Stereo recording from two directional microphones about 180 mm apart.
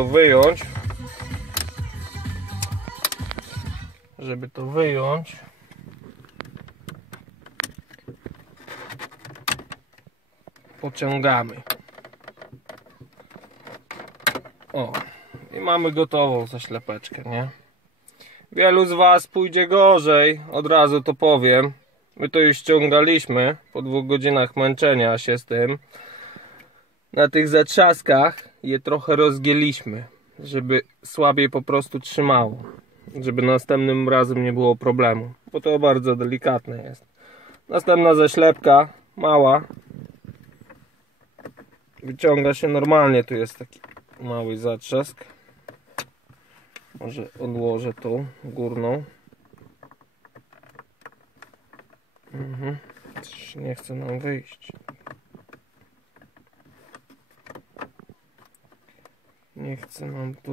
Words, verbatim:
wyjąć, żeby to wyjąć. Pociągamy. O, i mamy gotową zaślepeczkę, nie? Wielu z Was pójdzie gorzej, od razu to powiem. My to już ściągaliśmy po dwóch godzinach męczenia się z tym. Na tych zatrzaskach je trochę rozgięliśmy, żeby słabiej po prostu trzymało, żeby następnym razem nie było problemu, bo to bardzo delikatne jest. Następna zaślepka, mała, wyciąga się normalnie. Tu jest taki mały zatrzask. Może odłożę tą górną. Mhm. Nie chce nam wyjść. Nie chce nam tu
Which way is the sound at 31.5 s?
35° right (ahead or behind).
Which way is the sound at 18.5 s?
40° right (ahead or behind).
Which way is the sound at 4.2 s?
15° right (ahead or behind).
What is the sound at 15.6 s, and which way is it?
Speech, 40° right (ahead or behind).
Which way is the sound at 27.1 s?
35° right (ahead or behind).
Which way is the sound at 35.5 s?
50° right (ahead or behind).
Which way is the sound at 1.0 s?
10° right (ahead or behind).